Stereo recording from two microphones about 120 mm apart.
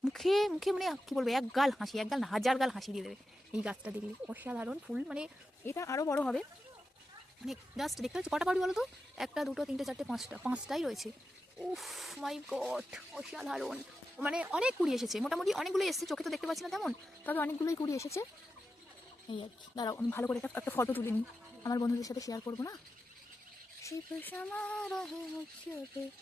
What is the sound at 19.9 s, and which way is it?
Speech, 20° left (ahead or behind).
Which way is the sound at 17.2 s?
15° left (ahead or behind).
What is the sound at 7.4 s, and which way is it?
Speech, centre (ahead or behind).